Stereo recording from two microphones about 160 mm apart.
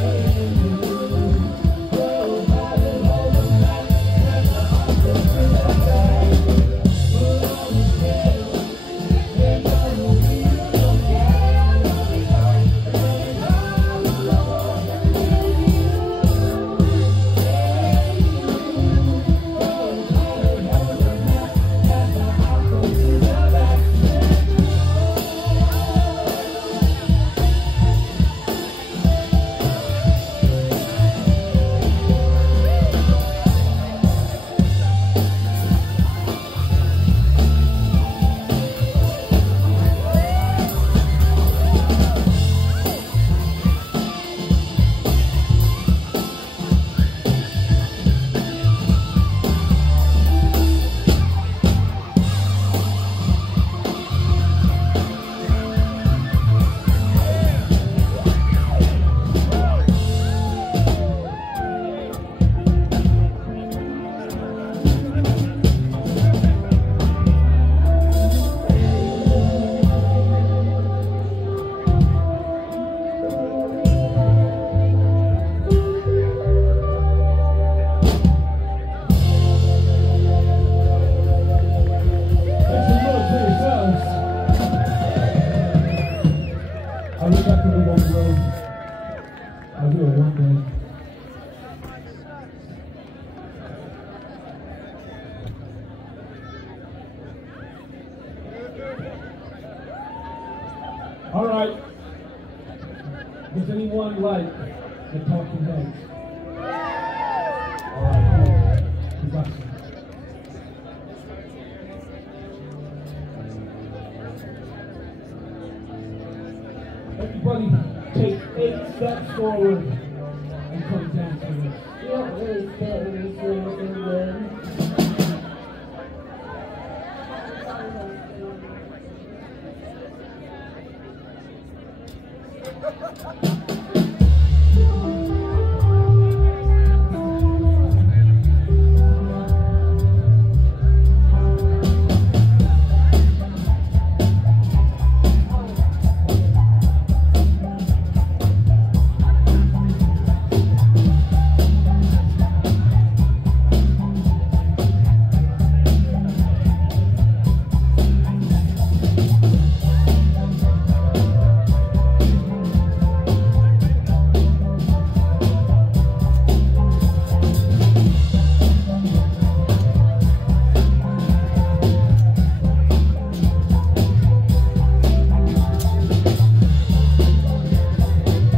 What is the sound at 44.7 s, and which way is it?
Music, 30° right (ahead or behind).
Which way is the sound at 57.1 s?
30° right (ahead or behind).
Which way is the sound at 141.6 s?
30° right (ahead or behind).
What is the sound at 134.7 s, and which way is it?
Music, 30° right (ahead or behind).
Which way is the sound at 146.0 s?
30° right (ahead or behind).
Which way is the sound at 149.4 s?
30° right (ahead or behind).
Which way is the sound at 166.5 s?
30° right (ahead or behind).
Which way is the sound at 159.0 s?
30° right (ahead or behind).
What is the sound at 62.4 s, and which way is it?
Music, 30° right (ahead or behind).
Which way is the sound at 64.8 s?
30° right (ahead or behind).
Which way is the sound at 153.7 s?
30° right (ahead or behind).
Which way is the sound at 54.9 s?
30° right (ahead or behind).